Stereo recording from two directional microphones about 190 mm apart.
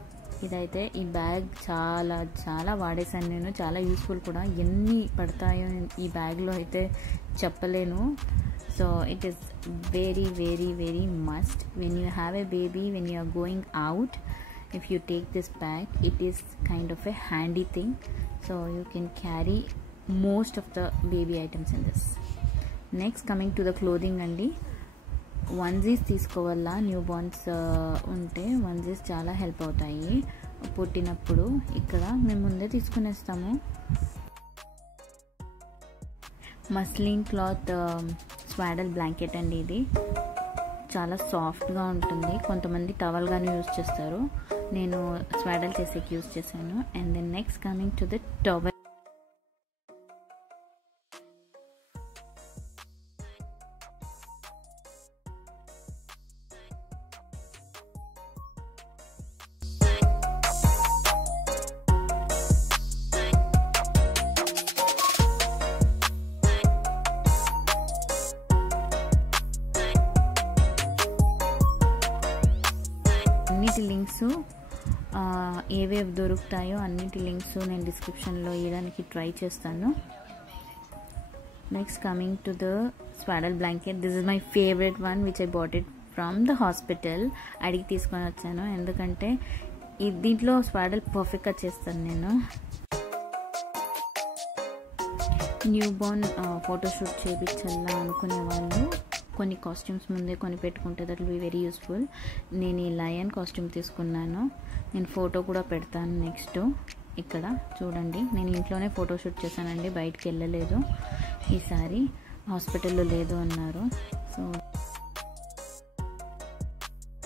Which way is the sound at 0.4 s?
15° left (ahead or behind).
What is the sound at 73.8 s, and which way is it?
Speech, 15° left (ahead or behind).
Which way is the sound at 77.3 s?
Centre (ahead or behind).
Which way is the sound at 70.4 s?
Centre (ahead or behind).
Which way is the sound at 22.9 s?
15° left (ahead or behind).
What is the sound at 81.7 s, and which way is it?
Speech, 15° left (ahead or behind).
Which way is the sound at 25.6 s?
15° left (ahead or behind).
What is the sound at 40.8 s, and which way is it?
Speech, 10° left (ahead or behind).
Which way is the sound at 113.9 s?
Centre (ahead or behind).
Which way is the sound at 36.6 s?
10° left (ahead or behind).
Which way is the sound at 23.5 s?
15° left (ahead or behind).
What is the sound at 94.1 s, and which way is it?
Music, centre (ahead or behind).